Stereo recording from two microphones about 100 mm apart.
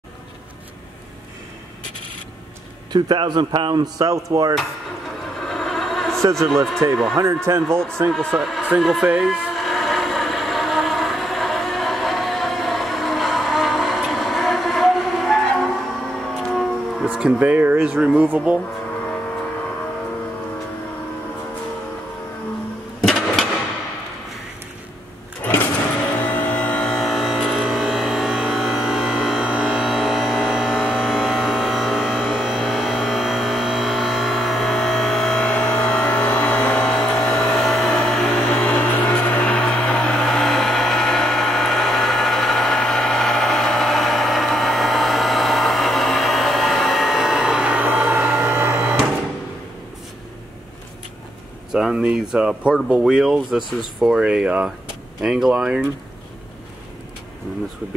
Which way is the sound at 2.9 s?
50° right (ahead or behind).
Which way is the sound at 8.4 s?
Centre (ahead or behind).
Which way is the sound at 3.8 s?
35° right (ahead or behind).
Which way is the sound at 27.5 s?
5° right (ahead or behind).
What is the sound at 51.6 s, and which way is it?
Speech, 5° right (ahead or behind).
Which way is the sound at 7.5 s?
30° right (ahead or behind).